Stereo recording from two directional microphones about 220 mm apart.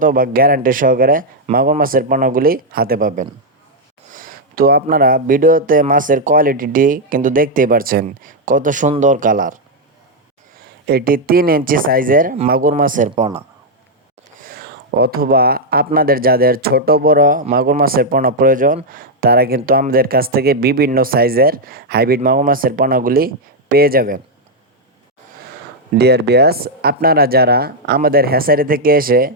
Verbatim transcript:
অথবা গ্যারান্টি সহকারে মাগুর মাছের পোনাগুলি হাতে পাবেন। তো আপনারা ভিডিওতে মাছের কোয়ালিটিটি কিন্তু দেখতেই পাচ্ছেন, কত সুন্দর কালার। এটি তিন ইঞ্চি সাইজের মাগুর মাছের পোনা। অথবা আপনাদের যাদের ছোট বড় মাগুর মাছের পোনা প্রয়োজন, তারা কিন্তু আমাদের কাছ থেকে বিভিন্ন সাইজের হাইব্রিড মাগুর মাছের পোনাগুলি পেয়ে যাবেন। ডিয়ার ভিউয়ার্স, আপনারা যারা আমাদের হ্যাচারি থেকে এসে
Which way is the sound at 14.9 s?
45° right (ahead or behind).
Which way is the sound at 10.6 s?
45° right (ahead or behind).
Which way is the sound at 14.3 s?
40° right (ahead or behind).